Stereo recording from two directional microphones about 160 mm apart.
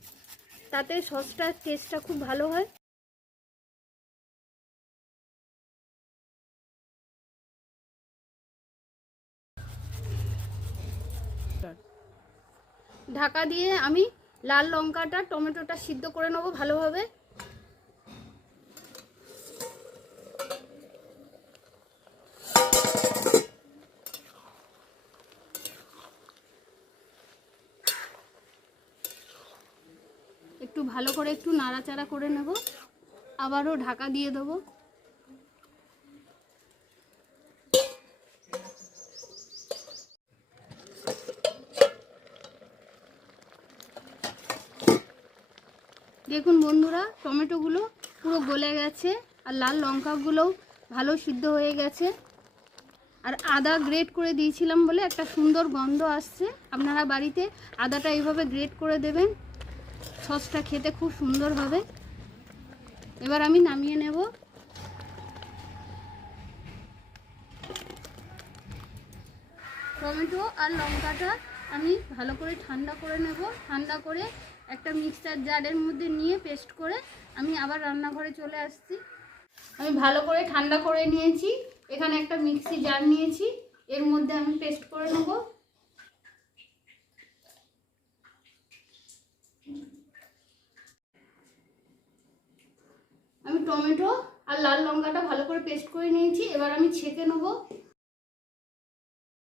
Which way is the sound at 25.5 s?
5° right (ahead or behind).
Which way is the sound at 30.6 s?
5° left (ahead or behind).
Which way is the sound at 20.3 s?
5° right (ahead or behind).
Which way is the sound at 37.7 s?
10° right (ahead or behind).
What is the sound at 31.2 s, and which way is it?
Cutlery, 5° left (ahead or behind).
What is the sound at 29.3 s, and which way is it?
Stir, centre (ahead or behind).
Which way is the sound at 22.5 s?
20° left (ahead or behind).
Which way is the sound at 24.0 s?
5° right (ahead or behind).